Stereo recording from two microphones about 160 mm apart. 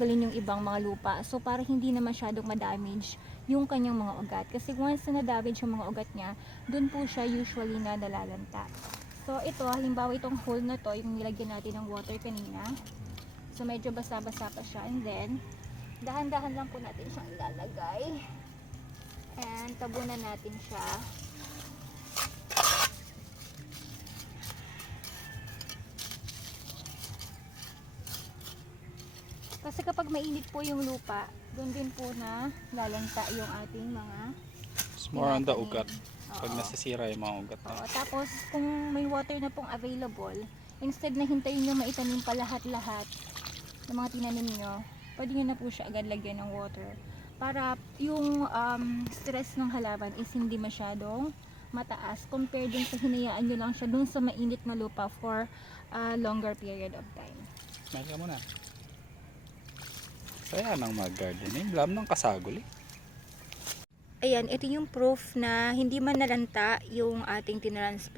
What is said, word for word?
yung ibang mga lupa. So para hindi na masyadong ma-damage yung kanyang mga ugat. Kasi once na na-damage yung mga ugat niya, dun po siya usually na nalalanta. So ito, halimbawa itong hole na to, yung nilagyan natin ng water kanina. So medyo basa-basa pa siya. And then, dahan-dahan lang po natin siyang ilalagay. And tabunan natin siya. Kasi kapag mainit po yung lupa, doon din po na lalanta yung ating mga it's more on the ugat. Pag nasisira yung mga ugat na. Oo. Tapos kung may water na pong available, instead na hintayin nyo maitanim pa lahat-lahat ng mga tinanim nyo, pwede nyo na po siya agad lagyan ng water. Para yung um, stress ng halaman is hindi masyadong mataas compared dun sa hinayaan nyo lang siya dun sa mainit na lupa for a longer period of time. Smile ka muna. Saya nang mag-gardening, blam ng kasagol eh. Ayan, ito yung proof na hindi man nalanta yung ating tinransplant.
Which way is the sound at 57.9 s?
35° right (ahead or behind).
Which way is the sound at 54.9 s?
30° left (ahead or behind).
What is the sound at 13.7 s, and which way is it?
Speech, 30° right (ahead or behind).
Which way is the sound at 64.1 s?
15° left (ahead or behind).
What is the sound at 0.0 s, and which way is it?
Speech, 40° right (ahead or behind).